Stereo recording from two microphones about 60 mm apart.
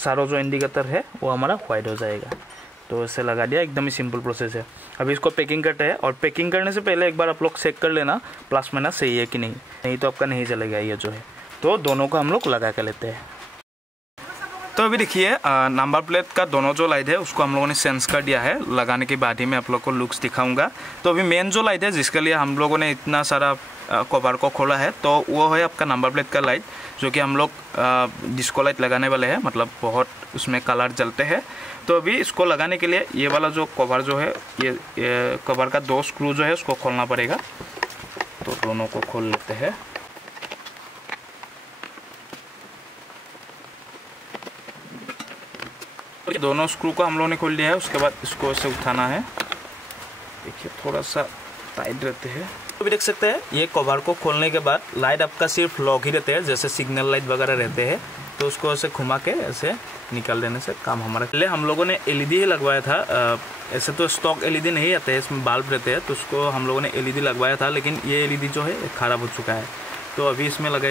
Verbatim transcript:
चारों जो इंडिकेटर है वो हमारा वाइट हो जाएगा। तो इसे लगा दिया, एकदम ही सिंपल प्रोसेस है। अभी इसको पैकिंग करते हैं, और पैकिंग करने से पहले एक बार आप लोग चेक कर लेना प्लस माइनस सही है कि नहीं, नहीं तो आपका नहीं चलेगा ये जो है। तो दोनों को हम लोग लगा के लेते हैं। तो अभी देखिए नंबर प्लेट का दोनों जो लाइट है उसको हम लोगों ने चेंज कर दिया है। लगाने के बाद ही मैं आप लोग को लुक्स दिखाऊंगा। तो अभी मेन जो लाइट है जिसके लिए हम लोगों ने इतना सारा कवर को खोला है, तो वो है आपका नंबर प्लेट का लाइट, जो कि हम लोग डिस्को लाइट लगाने वाले हैं, मतलब बहुत उसमें कलर जलते हैं। तो अभी इसको लगाने के लिए ये वाला जो कवर जो है, ये, ये कवर का दो स्क्रू जो है उसको खोलना पड़ेगा। तो दोनों को खोल लेते हैं। दोनों स्क्रू को हम लोगों ने खोल लिया है। उसके बाद इसको ऐसे उठाना है। देखिए थोड़ा सा टाइट रहते हैं। तो भी देख सकते हैं ये कवर को खोलने के बाद लाइट आपका सिर्फ लॉक ही रहते हैं, जैसे सिग्नल लाइट वगैरह रहते हैं। तो उसको ऐसे घुमा के ऐसे निकाल देने से काम हमारा। पहले हम लोगों ने एलईडी ही लगवाया था। ऐसे तो स्टॉक एलईडी नहीं आते हैं, इसमें बल्ब रहते हैं, तो उसको हम लोगों ने एलईडी लगवाया था, लेकिन ये एलईडी जो है ख़राब हो चुका है। तो अभी इसमें लगा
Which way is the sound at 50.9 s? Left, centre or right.
Centre.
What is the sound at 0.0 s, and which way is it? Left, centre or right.
Speech, right.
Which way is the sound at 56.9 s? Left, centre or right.
Left.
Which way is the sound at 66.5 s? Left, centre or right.
Left.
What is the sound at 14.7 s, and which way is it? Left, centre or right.
Speech, centre.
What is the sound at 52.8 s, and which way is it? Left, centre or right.
Speech, left.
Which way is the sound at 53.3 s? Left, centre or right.
Left.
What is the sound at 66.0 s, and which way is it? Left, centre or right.
Speech, centre.